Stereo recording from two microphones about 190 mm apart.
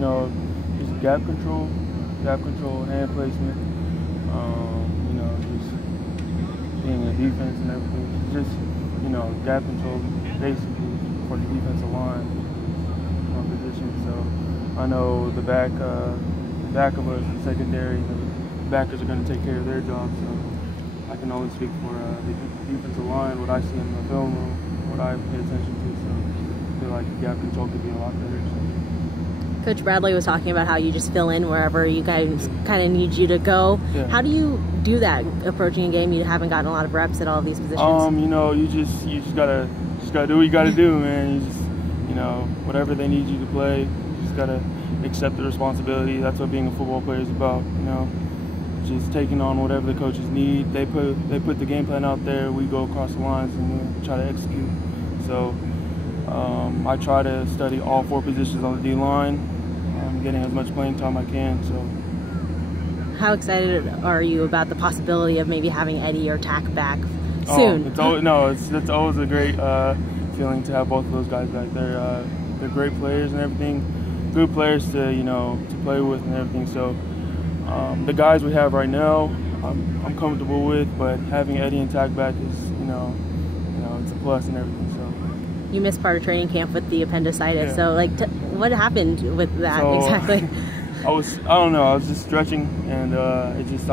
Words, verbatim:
You know, just gap control, gap control, hand placement. Um, you know, just being a defense and everything. Just, you know, gap control basically for the defensive line on position. So I know the back, uh, back of us, the secondary, the backers are going to take care of their job. So I can only speak for uh, the defensive line, what I see in the film room, what I pay attention to. So I feel like gap control could be a lot better. So. Coach Bradley was talking about how you just fill in wherever you guys kind of need you to go. Yeah. How do you do that approaching a game? You haven't gotten a lot of reps at all of these positions. Um, you know, you just you just gotta just gotta do what you gotta do, man. You just you know whatever they need you to play, you just gotta accept the responsibility. That's what being a football player is about. You know, just taking on whatever the coaches need. They put they put the game plan out there. We go across the lines and try to execute. So. Um, I try to study all four positions on the D-line. I'm getting as much playing time I can. So, how excited are you about the possibility of maybe having Eddie or Tack back soon? Oh, it's always, no, it's it's always a great uh, feeling to have both of those guys back. They're uh, they're great players and everything, good players to you know to play with and everything. So um, the guys we have right now, I'm I'm comfortable with, but having Eddie and Tack back is you know you know it's a plus and everything. So. You missed part of training camp with the appendicitis. Yeah. So, like, t what happened with that so, exactly? I was, I don't know, I was just stretching, and uh, it just.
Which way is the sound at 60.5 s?
5° left (ahead or behind).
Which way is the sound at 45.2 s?
5° left (ahead or behind).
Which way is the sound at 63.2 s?
25° right (ahead or behind).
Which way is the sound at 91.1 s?
10° left (ahead or behind).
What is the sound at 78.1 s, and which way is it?
Speech, 10° left (ahead or behind).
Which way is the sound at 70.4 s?
10° left (ahead or behind).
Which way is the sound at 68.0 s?
10° left (ahead or behind).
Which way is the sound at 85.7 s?
20° right (ahead or behind).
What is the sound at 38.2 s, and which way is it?
Speech, 5° left (ahead or behind).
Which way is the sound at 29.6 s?
20° right (ahead or behind).